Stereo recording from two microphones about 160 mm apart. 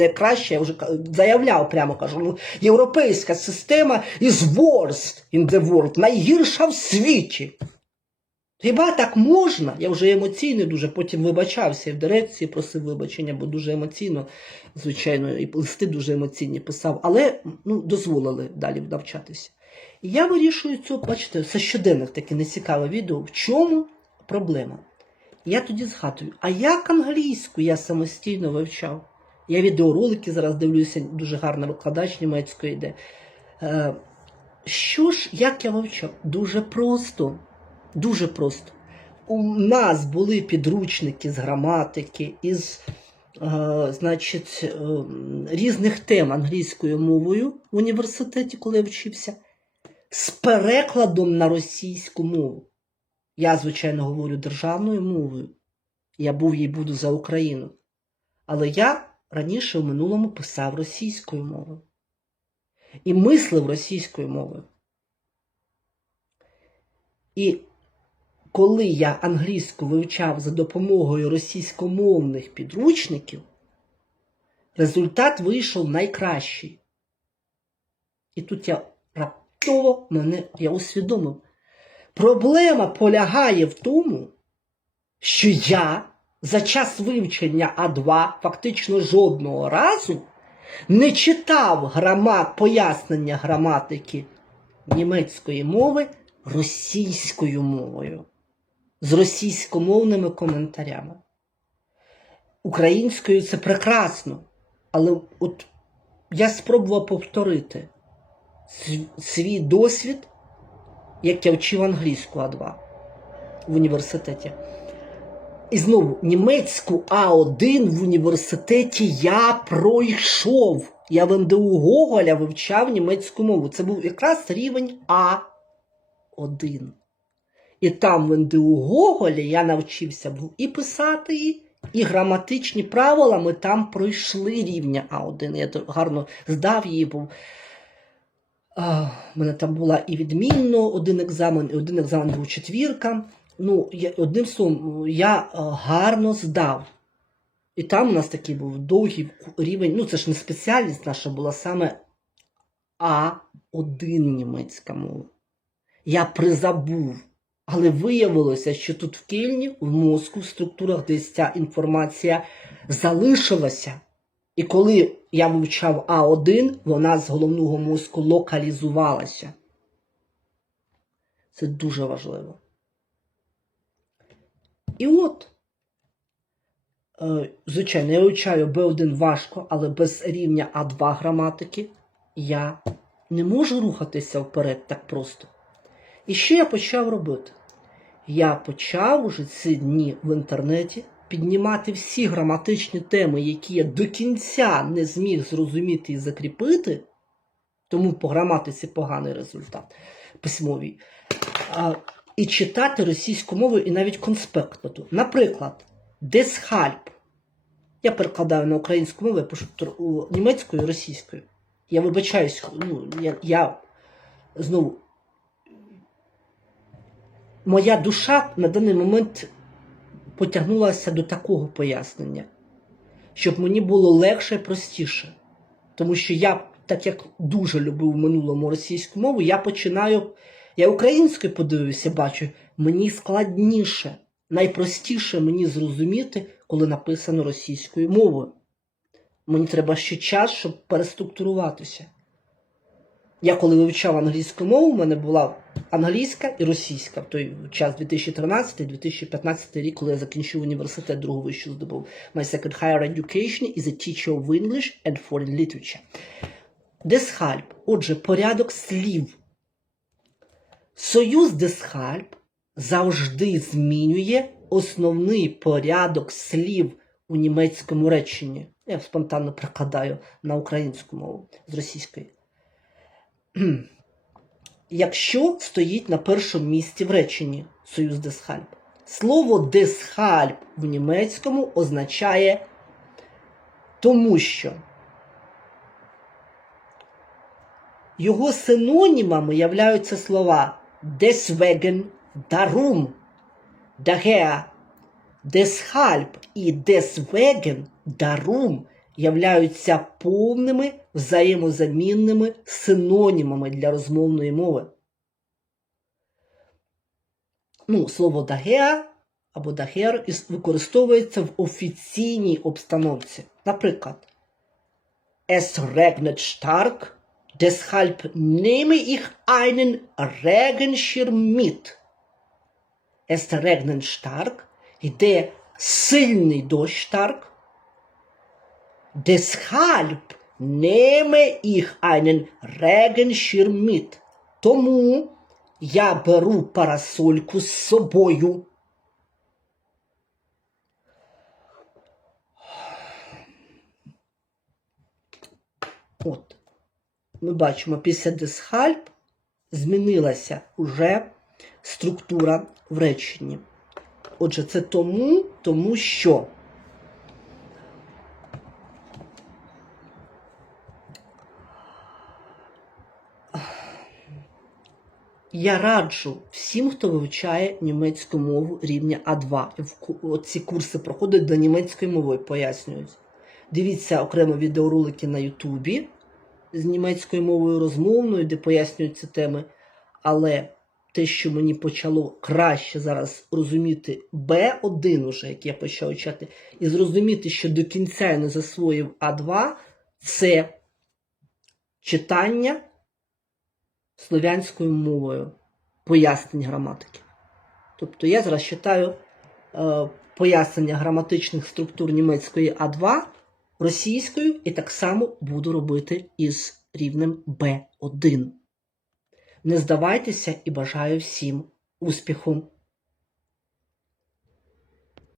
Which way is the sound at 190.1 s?
10° right (ahead or behind).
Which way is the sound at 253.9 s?
Centre (ahead or behind).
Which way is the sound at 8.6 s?
Centre (ahead or behind).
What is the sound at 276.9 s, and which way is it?
Speech, centre (ahead or behind).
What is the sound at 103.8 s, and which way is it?
Speech, centre (ahead or behind).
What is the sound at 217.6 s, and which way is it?
Speech, 10° right (ahead or behind).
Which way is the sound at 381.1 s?
5° right (ahead or behind).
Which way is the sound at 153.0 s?
Centre (ahead or behind).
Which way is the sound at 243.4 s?
Centre (ahead or behind).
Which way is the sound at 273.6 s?
Centre (ahead or behind).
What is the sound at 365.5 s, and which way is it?
Speech, 5° right (ahead or behind).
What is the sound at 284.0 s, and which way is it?
Speech, centre (ahead or behind).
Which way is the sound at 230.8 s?
Centre (ahead or behind).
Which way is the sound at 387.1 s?
10° right (ahead or behind).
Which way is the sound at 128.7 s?
Centre (ahead or behind).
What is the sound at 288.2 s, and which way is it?
Speech, centre (ahead or behind).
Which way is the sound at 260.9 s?
Centre (ahead or behind).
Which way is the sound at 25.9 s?
10° right (ahead or behind).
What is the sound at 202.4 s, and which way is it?
Speech, 5° right (ahead or behind).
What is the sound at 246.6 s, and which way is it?
Speech, centre (ahead or behind).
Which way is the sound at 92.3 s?
Centre (ahead or behind).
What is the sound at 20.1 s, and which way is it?
Speech, centre (ahead or behind).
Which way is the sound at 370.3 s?
Centre (ahead or behind).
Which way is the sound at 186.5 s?
5° right (ahead or behind).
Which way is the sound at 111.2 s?
5° right (ahead or behind).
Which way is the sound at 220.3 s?
10° right (ahead or behind).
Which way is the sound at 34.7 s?
10° right (ahead or behind).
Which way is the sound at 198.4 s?
10° right (ahead or behind).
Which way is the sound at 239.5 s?
5° right (ahead or behind).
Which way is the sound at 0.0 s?
Centre (ahead or behind).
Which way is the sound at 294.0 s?
Centre (ahead or behind).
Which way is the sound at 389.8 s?
5° right (ahead or behind).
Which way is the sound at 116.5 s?
5° right (ahead or behind).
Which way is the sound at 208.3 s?
Centre (ahead or behind).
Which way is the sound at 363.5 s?
Centre (ahead or behind).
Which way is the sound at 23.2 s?
Centre (ahead or behind).